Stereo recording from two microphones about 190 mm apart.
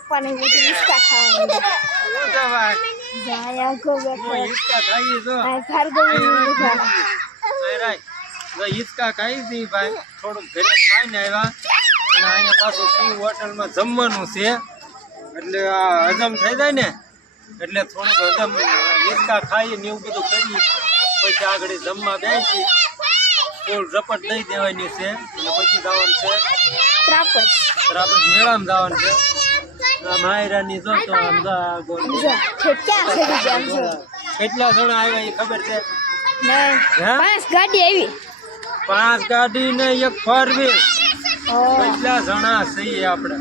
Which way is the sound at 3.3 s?
20° left (ahead or behind).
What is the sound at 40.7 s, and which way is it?
Children playing, 45° right (ahead or behind).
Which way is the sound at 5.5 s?
20° left (ahead or behind).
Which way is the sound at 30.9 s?
60° left (ahead or behind).